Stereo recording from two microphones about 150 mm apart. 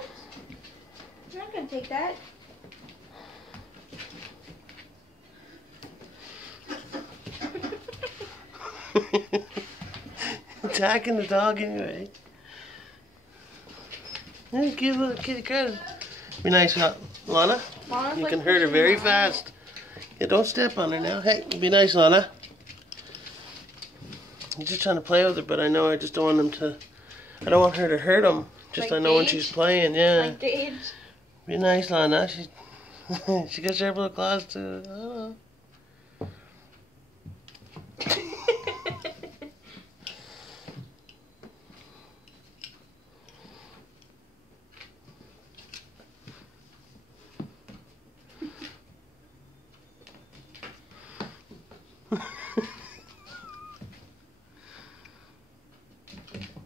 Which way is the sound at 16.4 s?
20° right (ahead or behind).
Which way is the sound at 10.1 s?
10° right (ahead or behind).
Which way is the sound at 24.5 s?
15° right (ahead or behind).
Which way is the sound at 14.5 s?
10° right (ahead or behind).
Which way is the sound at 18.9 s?
10° right (ahead or behind).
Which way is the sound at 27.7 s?
15° right (ahead or behind).